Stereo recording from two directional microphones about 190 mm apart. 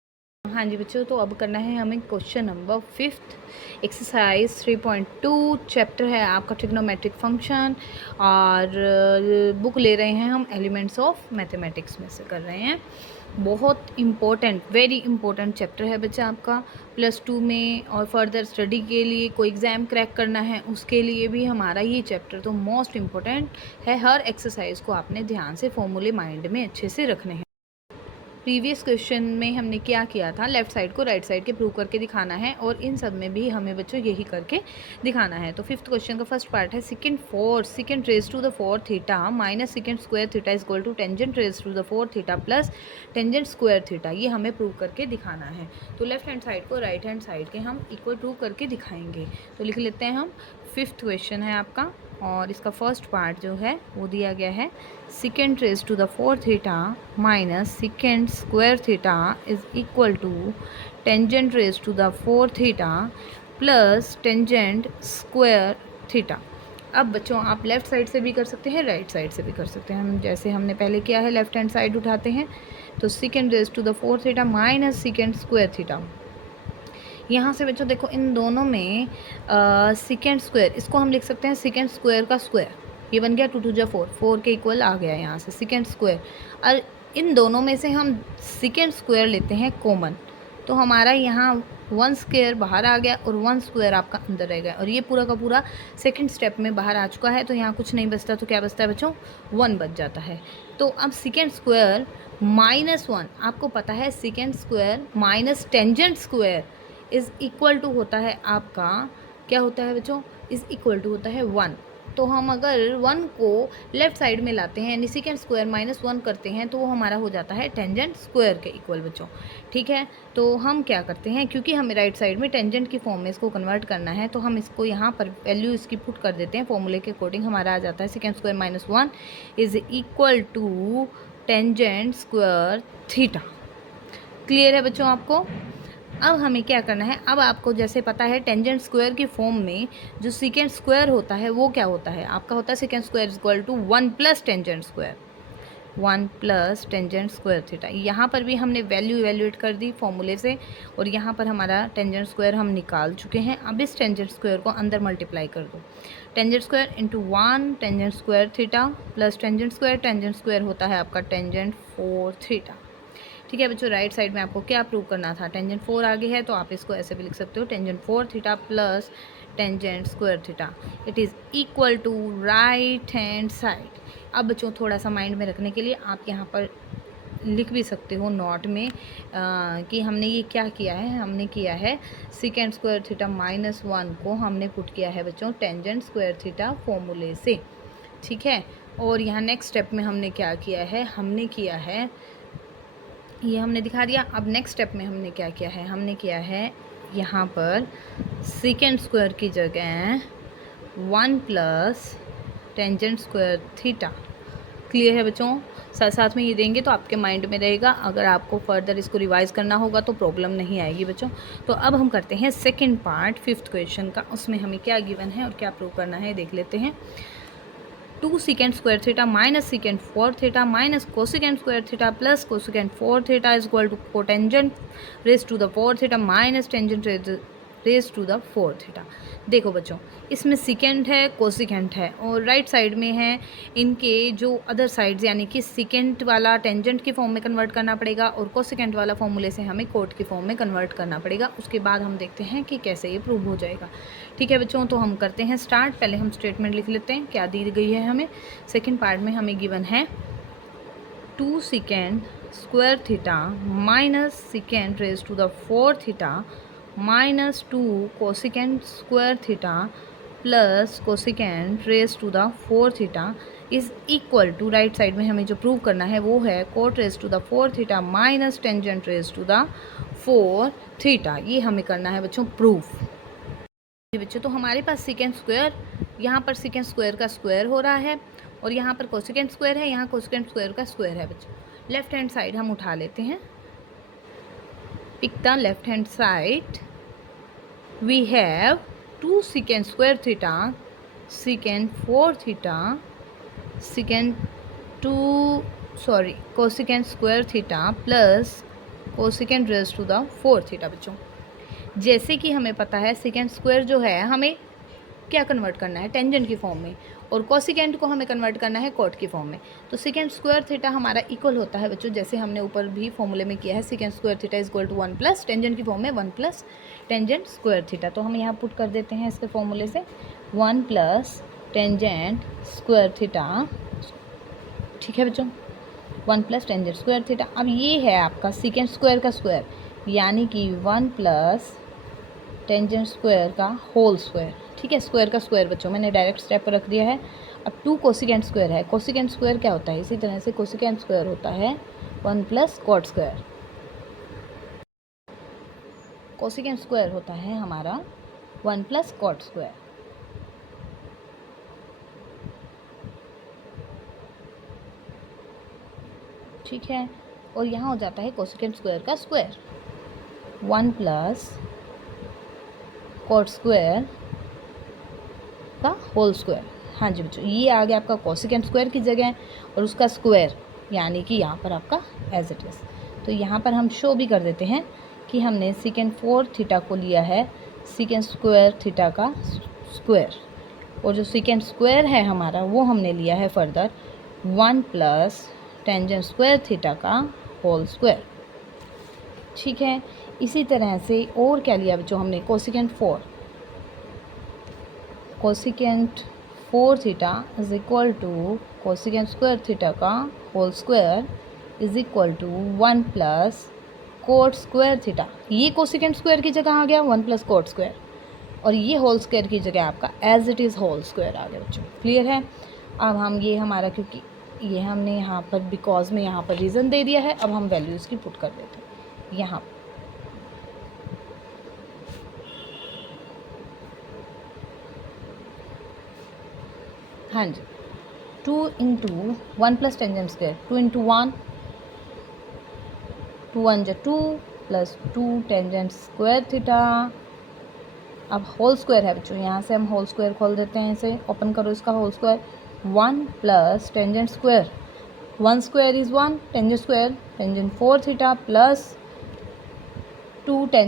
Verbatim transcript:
हाँ जी बच्चों, तो अब करना है हमें question number fifth, exercise three point two, chapter है आपका ट्रिग्नोमेट्रिक फंक्शन, और बुक ले रहे हैं हम एलिमेंट्स ऑफ मैथमेटिक्स में से कर रहे हैं। बहुत इम्पोर्टेंट, वेरी इम्पोर्टेंट चैप्टर है बच्चा आपका प्लस टू में, और फर्दर स्टडी के लिए कोई एग्ज़ाम क्रैक करना है उसके लिए भी हमारा ये चैप्टर तो मोस्ट इम्पोर्टेंट है। हर एक्सरसाइज को आपने ध्यान से फॉर्मूले माइंड में अच्छे से रखने हैं। प्रीवियस क्वेश्चन में हमने क्या किया था, लेफ़्ट साइड को राइट साइड के प्रूव करके दिखाना है, और इन सब में भी हमें बच्चों यही करके दिखाना है। तो फिफ्थ क्वेश्चन का फर्स्ट पार्ट है second four second raise to the four theta minus second square theta is equal to tangent raise to the four theta plus tangent square theta, ये हमें प्रूव करके दिखाना है। तो लेफ्ट हैंड साइड को right hand side के हम equal prove करके दिखाएंगे। तो लिख लेते हैं हम, फिफ्थ क्वेश्चन है आपका, और इसका फर्स्ट पार्ट जो है वो दिया गया है second raise to the four theta minus second square theta is equal to tangent raise to the four theta plus tangent square theta. अब बच्चों आप लेफ़्ट साइड से भी कर सकते हैं, राइट साइड से भी कर सकते हैं। हम जैसे हमने पहले किया है, लेफ़्ट हैंड साइड उठाते हैं, तो second raise to the four theta minus second square theta. यहाँ से बच्चों देखो इन दोनों में सेकेंड स्क्वायर, इसको हम लिख सकते हैं सेकेंड स्क्वायर का स्क्वायर, ये बन गया टू टू जा फोर, फोर के इक्वल आ गया यहाँ से सेकेंड स्क्वायर। और इन दोनों में से हम सेकेंड स्क्वायर लेते हैं कॉमन, तो हमारा यहाँ वन स्क्वायर बाहर आ गया और वन स्क्वायर आपका अंदर रह गया, और ये पूरा का पूरा सेकंड स्टेप में बाहर आ चुका है। तो यहाँ कुछ नहीं बचता, तो क्या बचता है बच्चों, वन बच जाता है। तो अब सेकेंड स्क्वायर माइनस वन, आपको पता है second square minus tangent square is equal to होता है आपका, क्या होता है बच्चों, इज़ इक्वल टू होता है वन। तो हम अगर वन को लेफ़्ट साइड में लाते हैं, यानी सेकेंड स्क्वायर माइनस वन करते हैं, तो वो हमारा हो जाता है टेंजेंट स्क्वायर के इक्वल बच्चों, ठीक है। तो हम क्या करते हैं, क्योंकि हमें राइट साइड में टेंजेंट की फॉर्म में इसको कन्वर्ट करना है, तो हम इसको यहाँ पर वैल्यू इसकी पुट कर देते हैं, फॉर्मूले के अकॉर्डिंग हमारा आ जाता है second square minus one is equal to tangent square theta. Clear है बच्चों आपको। अब हमें क्या करना है, अब आपको जैसे पता है टेंजेंट स्क्वायर की फॉर्म में जो सेकेंड स्क्वायर होता है वो क्या होता है आपका, होता है second square is equal to one plus tangent square, one plus tangent square theta. यहाँ पर भी हमने वैल्यू इवेल्यूएट कर दी फॉर्मूले से, और यहाँ पर हमारा टेंजेंट स्क्वायर हम निकाल चुके हैं। अब इस टेंजेंट स्क्वायर को अंदर मल्टीप्लाई कर दो, tangent square into one tangent square theta plus tangent square, tangent square होता है आपका टेंजेंट फोर थीटा, ठीक है बच्चों। राइट साइड में आपको क्या प्रूव करना था, टेंजेंट फोर आगे है, तो आप इसको ऐसे भी लिख सकते हो, tangent four theta plus tangent square theta it is equal to right hand side. अब बच्चों थोड़ा सा माइंड में रखने के लिए आप यहाँ पर लिख भी सकते हो नोट में आ, कि हमने ये क्या किया है, हमने किया है second square theta minus one को हमने पुट किया है बच्चों टेंजेंट स्क्वायर थीटा फॉर्मूले से, ठीक है। और यहाँ नेक्स्ट स्टेप में हमने क्या किया है, हमने किया है, ये हमने दिखा दिया। अब नेक्स्ट स्टेप में हमने क्या किया है, हमने किया है यहाँ पर सेकेंड स्क्वायर की जगह one plus tangent square theta. Clear है बच्चों, साथ साथ में ये देंगे तो आपके माइंड में रहेगा, अगर आपको फर्दर इसको रिवाइज करना होगा तो प्रॉब्लम नहीं आएगी बच्चों। तो अब हम करते हैं सेकेंड पार्ट फिफ्थ क्वेश्चन का, उसमें हमें क्या गिवन है और क्या प्रूव करना है देख लेते हैं। To second square theta minus second four theta minus cosecant square theta plus cosecant four theta is equal to cotangent raise to the four theta minus tangent raise to the four theta. देखो बच्चों, इसमें second है, cosecant है और right side में है इनके जो अदर साइड्स, यानी कि सिकेंट वाला टेंजेंट की फॉर्म में कन्वर्ट करना पड़ेगा और कोसिकेंट वाला फॉर्मूले से हमें कोट की फॉर्म में कन्वर्ट करना पड़ेगा। उसके बाद हम देखते हैं कि कैसे ये प्रूव हो जाएगा। ठीक है बच्चों, तो हम करते हैं स्टार्ट। पहले हम स्टेटमेंट लिख लेते हैं क्या दी गई है हमें। सेकेंड पार्ट में हमें गिवन है to secant square theta minus second raise to the four theta minus two cosecant square theta plus cosecant raise to the four theta is equal to, right side में हमें जो prove करना है वो है coat raise to the four theta minus tangent raise to the four theta. ये हमें करना है बच्चों प्रूफ। बच्चों तो हमारे पास सिकेंट स्क्वायर, यहाँ पर सिकेंट स्क्वायर का स्क्वायर हो रहा है और यहाँ पर कोसिकेंट स्क्वायर है, यहाँ कोसिकेंट स्क्वायर का स्क्वायर है बच्चों। लेफ्ट हैंड साइड हम उठा लेते हैं। Pick the left hand side. We have to secant square theta secant four theta secant to sorry cosecant square theta plus cosecant raise to the four theta. बच्चों जैसे कि हमें पता है सिकेंट स्क्वायर जो है हमें क्या कन्वर्ट करना है, टेंजेंट की फॉर्म में, और कोसिकेंट को हमें कन्वर्ट करना है कोट की फॉर्म में। तो सिकेंट स्क्वायर थीटा हमारा इक्वल होता है बच्चों, जैसे हमने ऊपर भी फॉर्मूले में किया है, secant square theta is equal to one plus tangent की फॉर्म में one plus tangent square theta. तो हम यहाँ पुट कर देते हैं इसके फॉर्मूले से one plus tangent square theta. ठीक है बच्चों, one plus tangent square theta. अब ये है आपका सिकेंट स्क्वायर का स्क्वायर, यानी कि वन प्लस टेंजेंट स्क्वायर का होल स्क्वायर। ठीक है, स्क्वायर का स्क्वायर बच्चों मैंने डायरेक्ट स्टेप पर रख दिया है। अब टू कोसिकेंट स्क्वायर है, कोसिकेंट स्क्वायर क्या होता है, इसी तरह से कोसिकेंट स्क्वायर होता है one plus coat square. Cosecant square होता है हमारा वन प्लस कोट स्क्वायर। ठीक है, और यहाँ हो जाता है कोसिकेंट स्क्वायर का square one plus coat square का होल स्क्वायर। हाँ जी बच्चों, ये आ गया आपका कोसिकेंट स्क्वायर की जगह और उसका स्क्वायर, यानी कि यहाँ पर आपका एज इट इज़। तो यहाँ पर हम शो भी कर देते हैं कि हमने सिकेंट फोर थीटा को लिया है सिकेंट स्क्वायर थीटा का स्क्वायर, और जो सिकेंट स्क्वायर है हमारा वो हमने लिया है further one plus tangent square theta का होल स्क्वायर। ठीक है, इसी तरह से और क्या लिया बच्चों हमने, cosecant four cosecant four theta is equal to cosecant square theta का whole square is equal to one plus coat square theta. ये कोसिकेंट स्क्वायर की जगह आ गया वन प्लस कोट स्क्वायर, और ये होल स्क्वायर की जगह आपका as it is whole square आ गया बच्चों। क्लियर है। अब हम ये हमारा, क्योंकि ये हमने यहाँ पर बिकॉज में यहाँ पर रीज़न दे दिया है, अब हम वैल्यूज़ की पुट कर देते हैं यहाँ। हाँ जी, two into one plus tangent square, two into one, to one जो two plus two tangent square theta. अब होल स्क्वायर है बच्चों, यहाँ से हम होल स्क्वायर खोल देते हैं, इसे ओपन करो इसका whole square one plus tangent square, one square is one, tangent square tangent four theta plus two tangent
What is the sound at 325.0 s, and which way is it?
A woman's voice, 35° right (ahead or behind).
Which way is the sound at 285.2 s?
55° right (ahead or behind).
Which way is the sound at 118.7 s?
50° right (ahead or behind).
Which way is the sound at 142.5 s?
50° right (ahead or behind).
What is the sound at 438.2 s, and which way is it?
A woman's voice, 20° right (ahead or behind).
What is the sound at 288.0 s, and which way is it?
A woman's voice, 55° right (ahead or behind).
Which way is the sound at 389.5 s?
25° right (ahead or behind).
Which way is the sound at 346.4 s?
30° right (ahead or behind).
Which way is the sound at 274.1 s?
55° right (ahead or behind).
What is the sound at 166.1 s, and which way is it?
A woman's voice, 55° right (ahead or behind).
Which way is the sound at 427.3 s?
30° right (ahead or behind).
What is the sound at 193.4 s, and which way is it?
A woman's voice, 50° right (ahead or behind).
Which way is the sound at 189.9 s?
50° right (ahead or behind).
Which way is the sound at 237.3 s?
55° right (ahead or behind).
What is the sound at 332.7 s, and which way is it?
Speech, 25° right (ahead or behind).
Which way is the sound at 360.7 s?
25° right (ahead or behind).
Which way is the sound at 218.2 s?
55° right (ahead or behind).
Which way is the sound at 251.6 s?
55° right (ahead or behind).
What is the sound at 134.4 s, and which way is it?
A woman's voice, 50° right (ahead or behind).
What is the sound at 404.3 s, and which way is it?
A woman's voice, 25° right (ahead or behind).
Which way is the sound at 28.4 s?
45° right (ahead or behind).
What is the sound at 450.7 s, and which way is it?
A woman's voice, 20° right (ahead or behind).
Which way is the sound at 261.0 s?
55° right (ahead or behind).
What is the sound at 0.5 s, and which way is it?
A woman's voice, 45° right (ahead or behind).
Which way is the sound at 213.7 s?
55° right (ahead or behind).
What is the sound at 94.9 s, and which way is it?
A woman's voice, 50° right (ahead or behind).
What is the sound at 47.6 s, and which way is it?
Speech, 55° right (ahead or behind).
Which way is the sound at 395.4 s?
25° right (ahead or behind).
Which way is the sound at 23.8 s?
50° right (ahead or behind).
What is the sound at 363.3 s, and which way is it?
A woman's voice, 20° right (ahead or behind).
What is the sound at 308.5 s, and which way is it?
A woman's voice, 45° right (ahead or behind).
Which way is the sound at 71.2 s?
55° right (ahead or behind).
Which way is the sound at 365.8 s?
30° right (ahead or behind).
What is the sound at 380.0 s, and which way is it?
A woman's voice, 30° right (ahead or behind).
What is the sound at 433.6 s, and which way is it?
A woman's voice, 20° right (ahead or behind).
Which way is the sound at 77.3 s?
50° right (ahead or behind).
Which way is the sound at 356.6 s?
25° right (ahead or behind).